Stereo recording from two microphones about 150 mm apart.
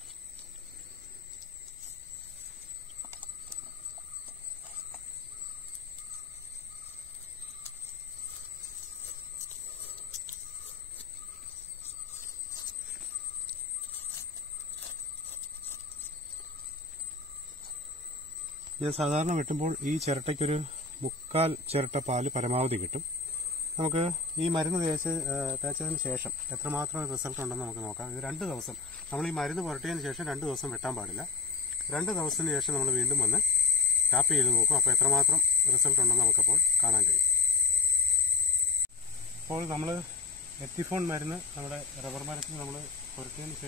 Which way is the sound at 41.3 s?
5° right (ahead or behind).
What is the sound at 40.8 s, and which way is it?
Speech, 15° right (ahead or behind).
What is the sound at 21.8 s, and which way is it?
Speech, 45° right (ahead or behind).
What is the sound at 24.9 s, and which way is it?
Speech, 20° right (ahead or behind).